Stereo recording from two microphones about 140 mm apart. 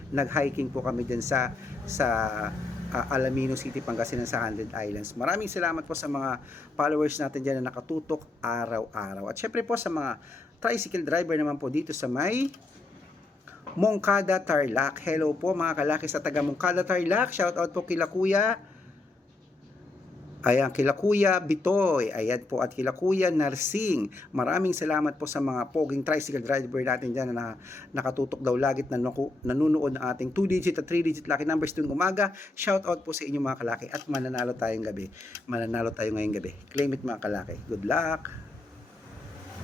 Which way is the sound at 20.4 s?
15° right (ahead or behind).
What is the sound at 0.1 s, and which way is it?
A man's voice, 15° right (ahead or behind).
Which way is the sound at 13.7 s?
15° right (ahead or behind).